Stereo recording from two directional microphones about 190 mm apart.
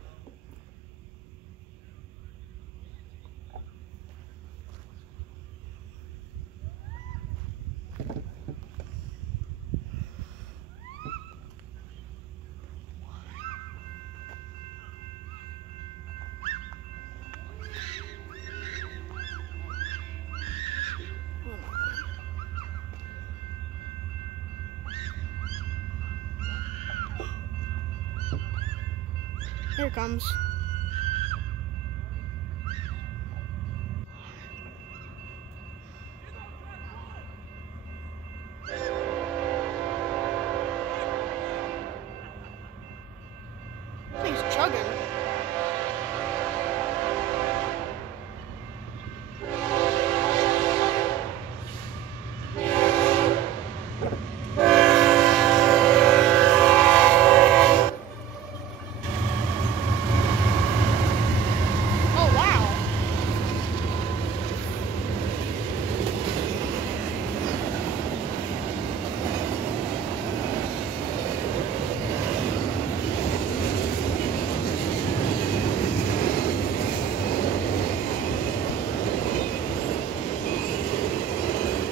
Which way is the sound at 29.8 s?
35° right (ahead or behind).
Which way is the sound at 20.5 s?
30° left (ahead or behind).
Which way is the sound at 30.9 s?
35° left (ahead or behind).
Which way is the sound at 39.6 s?
Centre (ahead or behind).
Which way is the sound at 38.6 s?
35° left (ahead or behind).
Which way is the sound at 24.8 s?
30° left (ahead or behind).